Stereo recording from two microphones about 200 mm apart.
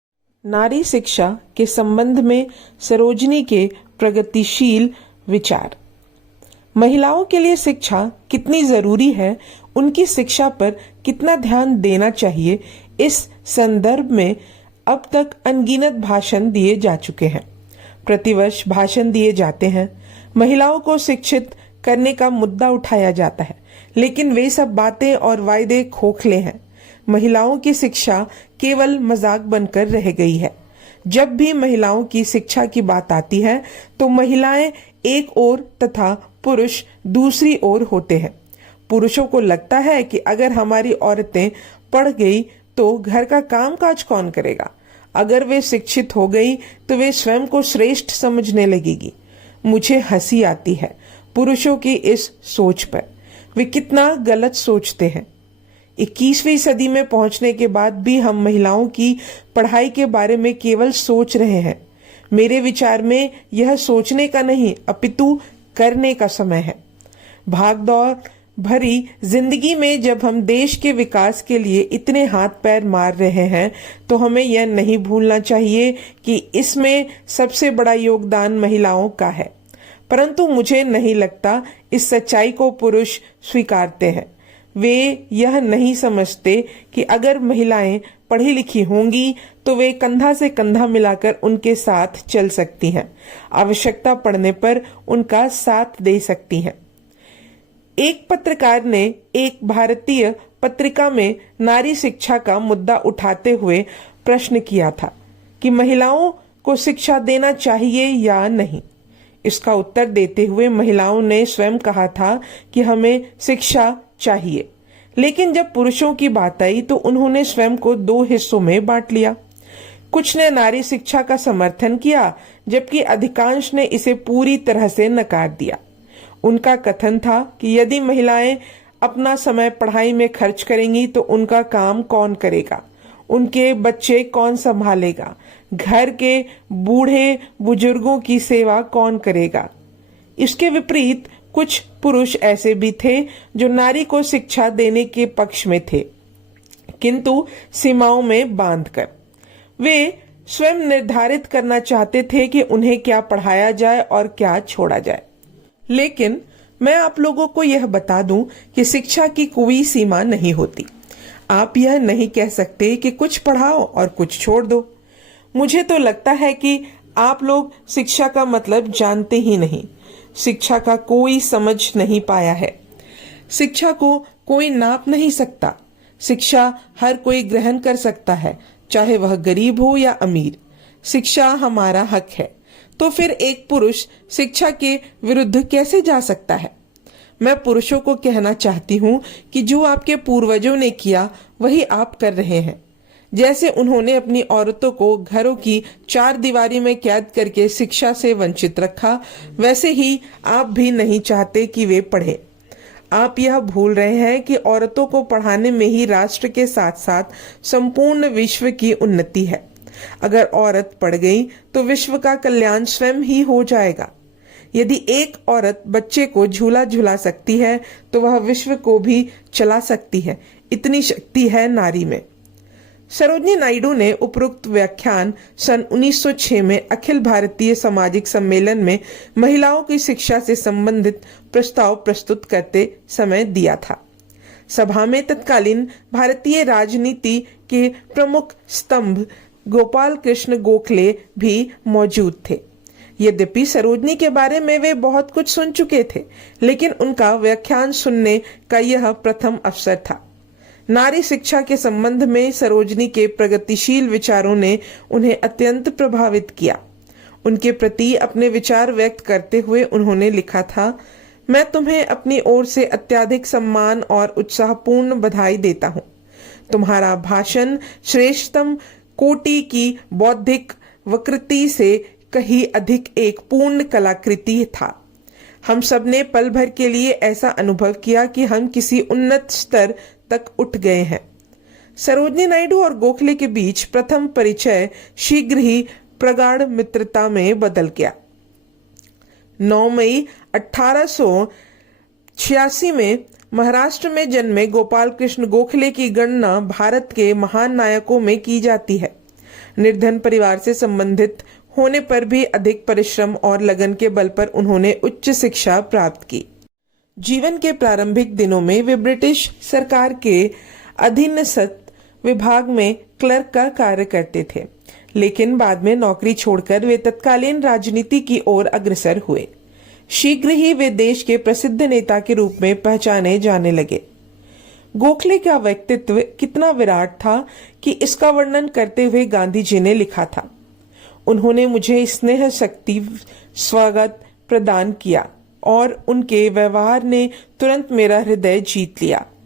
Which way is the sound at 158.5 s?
45° right (ahead or behind).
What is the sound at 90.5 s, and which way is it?
Speech, 40° right (ahead or behind).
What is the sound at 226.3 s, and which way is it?
Speech, 55° right (ahead or behind).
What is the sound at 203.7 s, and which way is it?
Speech, 55° right (ahead or behind).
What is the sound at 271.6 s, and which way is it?
A woman's voice, 50° right (ahead or behind).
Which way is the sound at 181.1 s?
50° right (ahead or behind).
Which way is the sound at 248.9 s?
55° right (ahead or behind).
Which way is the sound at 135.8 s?
40° right (ahead or behind).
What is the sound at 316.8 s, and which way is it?
Speech, 45° right (ahead or behind).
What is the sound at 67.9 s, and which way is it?
Speech, 40° right (ahead or behind).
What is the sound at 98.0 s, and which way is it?
Speech, 40° right (ahead or behind).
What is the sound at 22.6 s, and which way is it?
A woman's voice, 40° right (ahead or behind).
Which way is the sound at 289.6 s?
45° right (ahead or behind).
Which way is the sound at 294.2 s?
50° right (ahead or behind).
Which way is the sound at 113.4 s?
35° right (ahead or behind).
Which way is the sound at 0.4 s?
35° right (ahead or behind).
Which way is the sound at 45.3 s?
40° right (ahead or behind).